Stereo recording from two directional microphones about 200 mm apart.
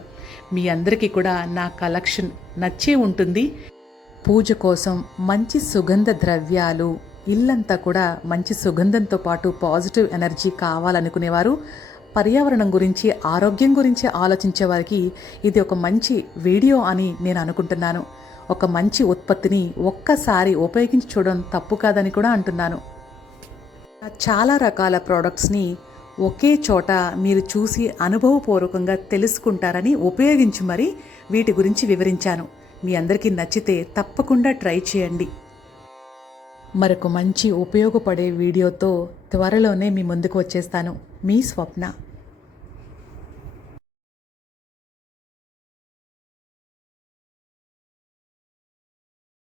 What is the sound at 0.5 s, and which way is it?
A woman's voice, centre (ahead or behind).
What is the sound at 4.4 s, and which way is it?
Speech, 20° left (ahead or behind).